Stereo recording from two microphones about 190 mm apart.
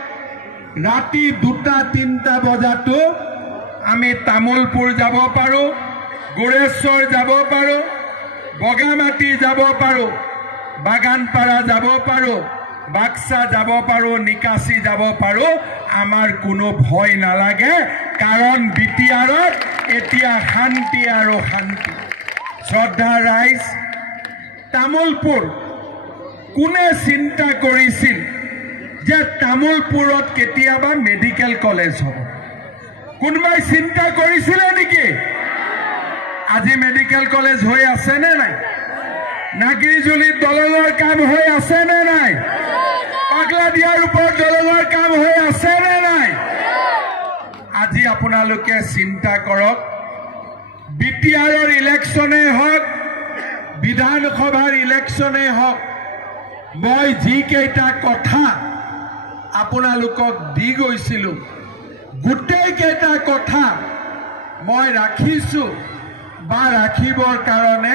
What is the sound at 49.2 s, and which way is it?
A man's voice, 60° right (ahead or behind).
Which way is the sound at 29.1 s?
65° right (ahead or behind).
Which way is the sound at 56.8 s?
35° right (ahead or behind).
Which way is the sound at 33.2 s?
70° right (ahead or behind).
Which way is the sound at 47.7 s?
65° right (ahead or behind).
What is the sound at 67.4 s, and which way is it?
A man's voice, 40° right (ahead or behind).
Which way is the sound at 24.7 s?
65° right (ahead or behind).